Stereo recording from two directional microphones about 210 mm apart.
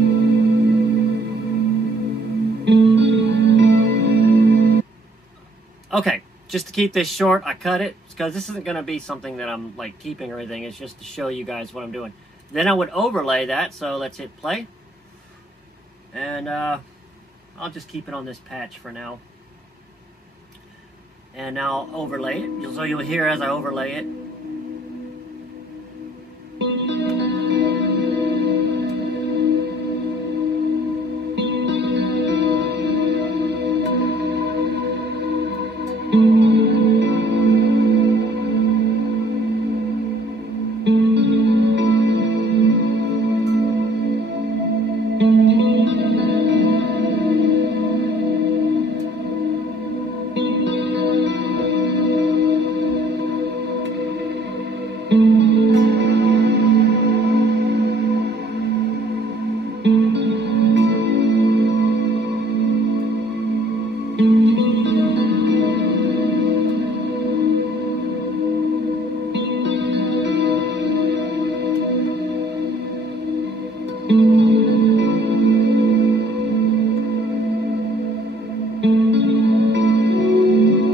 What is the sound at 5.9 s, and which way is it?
Speech, centre (ahead or behind).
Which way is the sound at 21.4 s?
Centre (ahead or behind).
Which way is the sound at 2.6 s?
55° right (ahead or behind).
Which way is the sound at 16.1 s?
Centre (ahead or behind).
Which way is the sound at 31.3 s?
55° right (ahead or behind).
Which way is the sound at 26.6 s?
55° right (ahead or behind).